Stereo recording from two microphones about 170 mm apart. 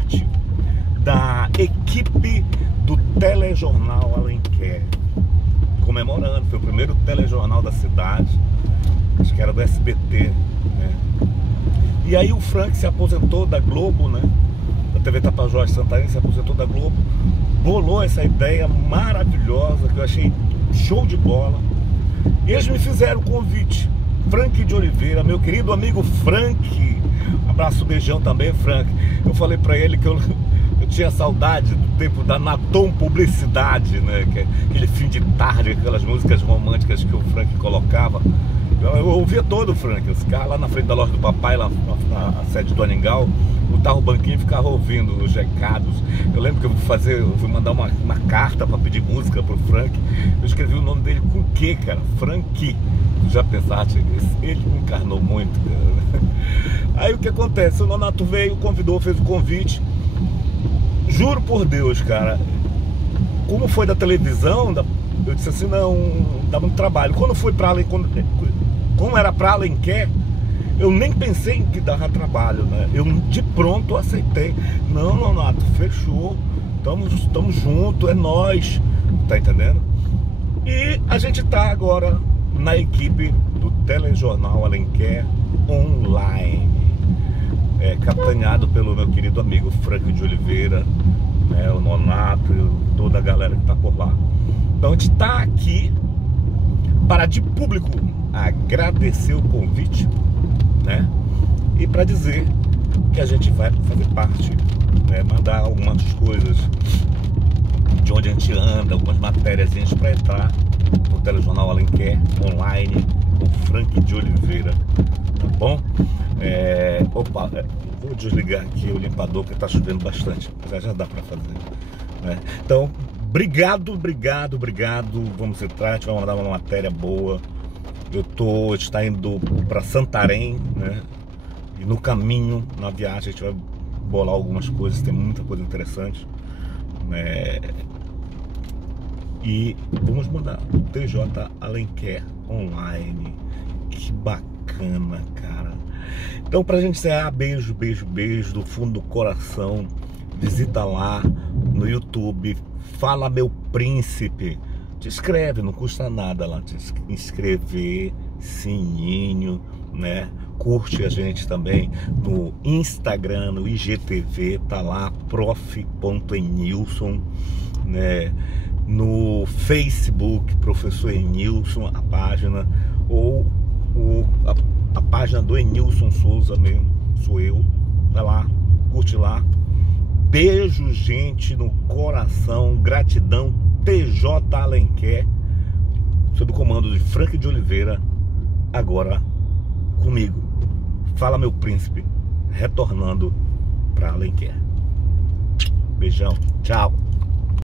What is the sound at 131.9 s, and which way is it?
Speech, 15° right (ahead or behind).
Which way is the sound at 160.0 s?
15° right (ahead or behind).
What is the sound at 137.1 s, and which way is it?
Speech, 15° right (ahead or behind).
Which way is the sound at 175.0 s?
15° right (ahead or behind).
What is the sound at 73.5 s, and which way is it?
Speech, 20° right (ahead or behind).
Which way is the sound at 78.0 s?
15° right (ahead or behind).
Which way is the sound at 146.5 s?
15° right (ahead or behind).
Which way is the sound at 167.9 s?
15° right (ahead or behind).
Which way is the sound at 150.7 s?
10° right (ahead or behind).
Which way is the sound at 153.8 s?
15° right (ahead or behind).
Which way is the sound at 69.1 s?
15° right (ahead or behind).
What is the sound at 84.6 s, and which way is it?
Speech, 15° right (ahead or behind).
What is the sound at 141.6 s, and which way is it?
Speech, 10° right (ahead or behind).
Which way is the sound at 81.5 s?
15° right (ahead or behind).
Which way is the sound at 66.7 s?
15° right (ahead or behind).